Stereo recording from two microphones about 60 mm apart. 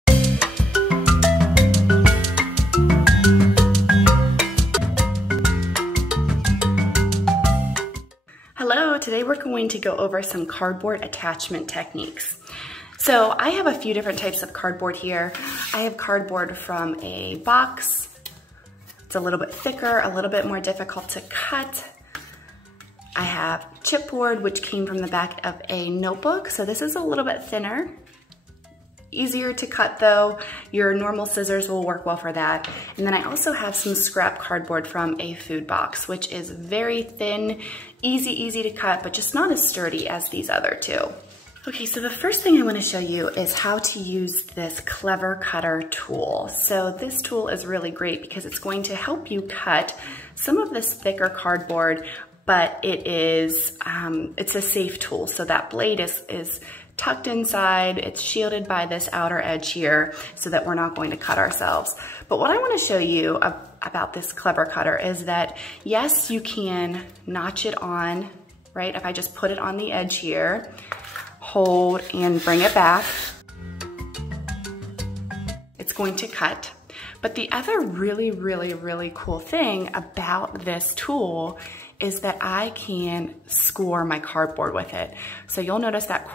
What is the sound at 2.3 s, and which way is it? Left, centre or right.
Music, centre.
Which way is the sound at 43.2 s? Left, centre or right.
Left.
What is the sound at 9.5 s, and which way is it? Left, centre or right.
Speech, left.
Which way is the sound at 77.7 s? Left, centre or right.
Left.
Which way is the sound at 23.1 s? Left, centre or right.
Left.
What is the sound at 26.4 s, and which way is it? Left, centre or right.
A woman's voice, left.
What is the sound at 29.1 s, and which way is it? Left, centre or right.
Speech, left.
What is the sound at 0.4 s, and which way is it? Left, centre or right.
Music, centre.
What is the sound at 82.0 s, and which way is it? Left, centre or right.
Speech, left.